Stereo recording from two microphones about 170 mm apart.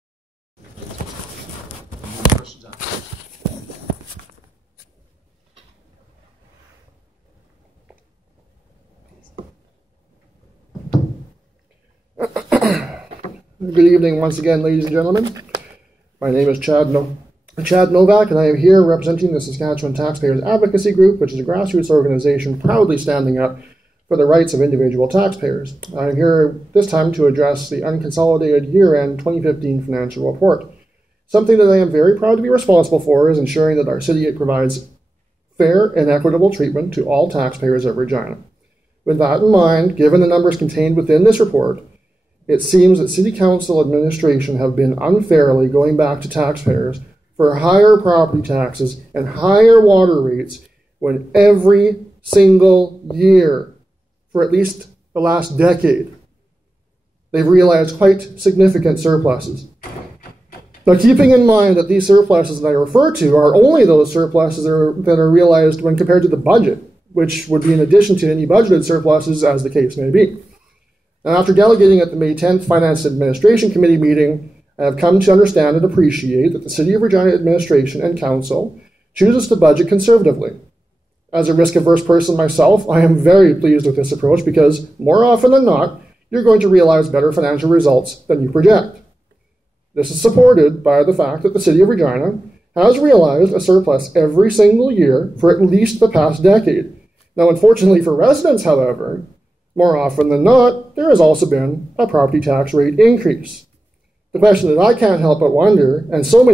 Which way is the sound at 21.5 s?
5° right (ahead or behind).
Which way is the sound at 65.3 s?
Centre (ahead or behind).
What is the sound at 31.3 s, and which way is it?
Speech, 5° right (ahead or behind).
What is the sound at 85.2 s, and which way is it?
Speech, 5° right (ahead or behind).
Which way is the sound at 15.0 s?
15° right (ahead or behind).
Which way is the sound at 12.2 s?
5° right (ahead or behind).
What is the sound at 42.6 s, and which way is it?
Speech, 5° right (ahead or behind).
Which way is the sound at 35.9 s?
5° right (ahead or behind).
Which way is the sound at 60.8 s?
5° right (ahead or behind).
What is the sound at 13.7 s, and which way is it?
Speech, 5° right (ahead or behind).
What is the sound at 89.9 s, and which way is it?
Speech, 5° right (ahead or behind).